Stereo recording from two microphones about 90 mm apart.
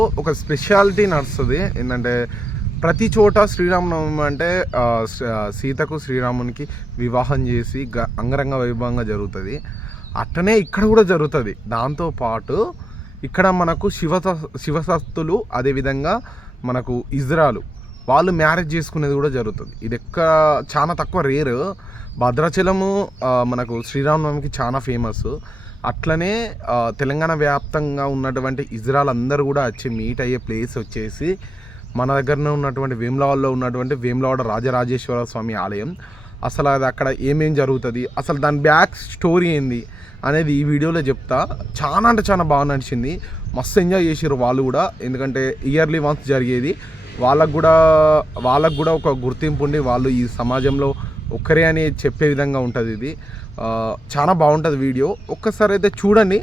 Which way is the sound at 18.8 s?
10° left (ahead or behind).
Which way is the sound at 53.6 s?
10° left (ahead or behind).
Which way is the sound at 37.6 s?
15° left (ahead or behind).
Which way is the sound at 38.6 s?
20° left (ahead or behind).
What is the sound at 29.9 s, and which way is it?
Speech, 30° left (ahead or behind).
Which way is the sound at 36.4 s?
10° left (ahead or behind).